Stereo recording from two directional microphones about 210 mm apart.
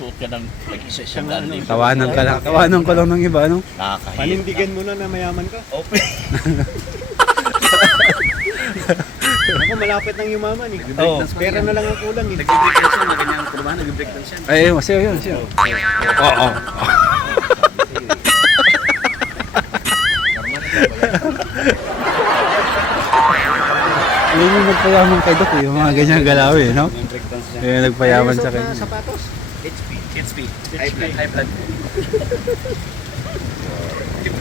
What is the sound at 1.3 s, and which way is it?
Speech, centre (ahead or behind).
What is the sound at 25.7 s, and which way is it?
Speech, 30° right (ahead or behind).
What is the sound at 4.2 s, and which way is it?
Speech, 35° right (ahead or behind).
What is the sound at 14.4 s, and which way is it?
Speech, centre (ahead or behind).